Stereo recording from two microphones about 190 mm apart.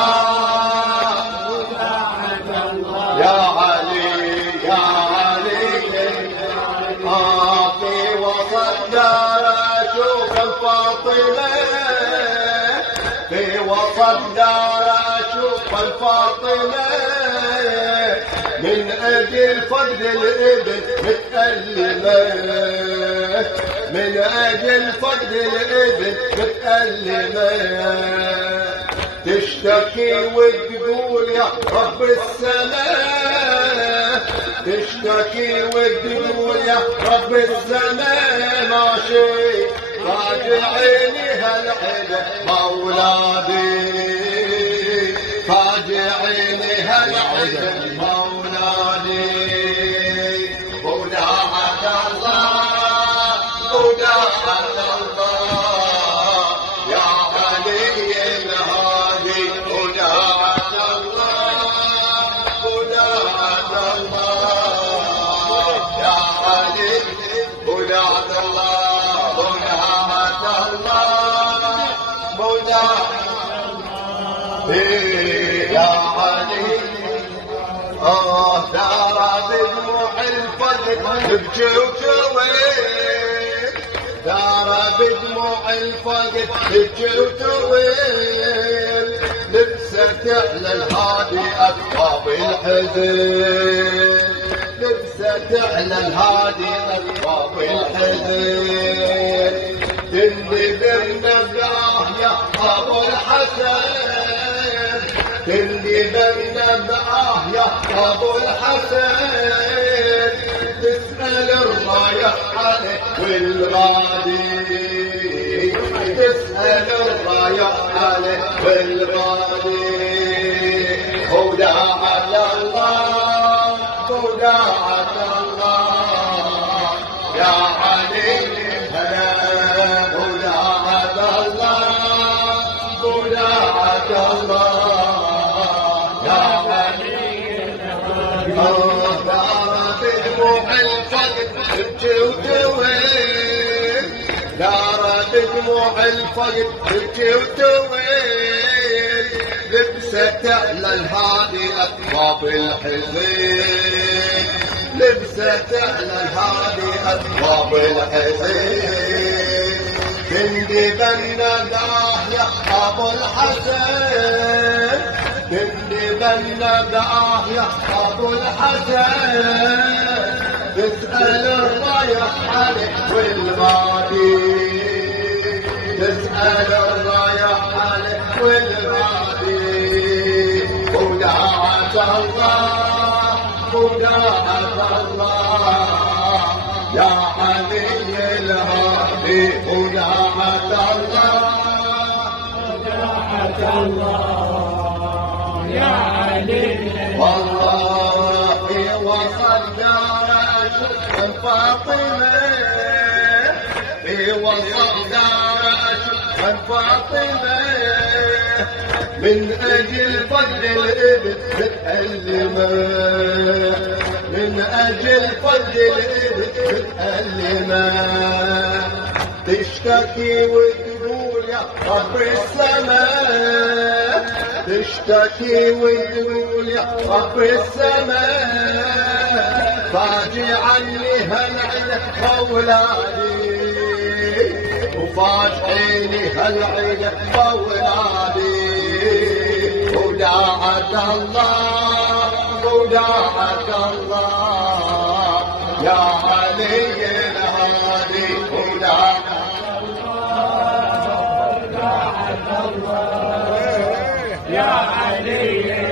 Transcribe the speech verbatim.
يا علي يا علي في وسط دار اشوف الفاطمة في وسط دار اشوف الفاطمة من اجل فقد الابن متألمة من اجل فقد الابن متألمة تشتكي وتقول يا رب السماء تشتكي وتقول يا رب السماء ماشي راجعيني هالعيلة مولادي راجعيني هالعيلة مولادي وداعة الله وداعة الله يا علي الهادي وداعة الله وداعة الله يا علي وداعة الله وداعة الله وداعة يا علي آه دار بدموع الفقد تبكي وتويل دار بدموع الفقد تبكي وتويل لبست على الهادي أثواب الحزن لبست على الهادي أثواب الحزن تنذر نبعه يا أبو الحسن اللي بالنبعه يا ابو الحسن تسأل الرايح عليه والغادي تسأل الرايح عليه والغادي وداعة الله وداعة الله يا علي هلا وداعة الله وداعة الله دار بدموع الفقد تبكي وتويل دار بدموع الفقد تبكي وتويل لبست على الهادي أثواب الحزين لبست على الهادي أثواب الحزين تندب النداه يا أبو الحسن تندب النداه يا أبو الحسن تسأل الرايح عليه والغادي تسأل الرايح عليه والغادي وداعة الله وداعة الله يا علي الهادي وداعة الله وداعة الله يا علي والله وصل دار اشوف الفاطمة في وصل دار اشوف الفاطمة من اجل فقد الابن متألمة من اجل فقد الابن متألمة تشتكي وتقول يا رب السماء تشتكي وتقول يا رب السماء فاجعا لهالعيلة مولادي وفاجعيني هالعيلة مولادي وداعة الله وداعة الله يا علي الهادي وداعة الله وداعة الله يا علي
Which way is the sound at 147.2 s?
60° right (ahead or behind).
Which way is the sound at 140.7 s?
60° right (ahead or behind).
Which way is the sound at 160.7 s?
15° right (ahead or behind).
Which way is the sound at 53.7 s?
Centre (ahead or behind).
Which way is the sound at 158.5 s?
20° right (ahead or behind).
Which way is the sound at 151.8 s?
65° right (ahead or behind).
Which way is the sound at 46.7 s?
60° left (ahead or behind).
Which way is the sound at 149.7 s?
60° right (ahead or behind).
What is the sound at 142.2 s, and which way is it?
Chant, 60° right (ahead or behind).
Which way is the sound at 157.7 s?
20° right (ahead or behind).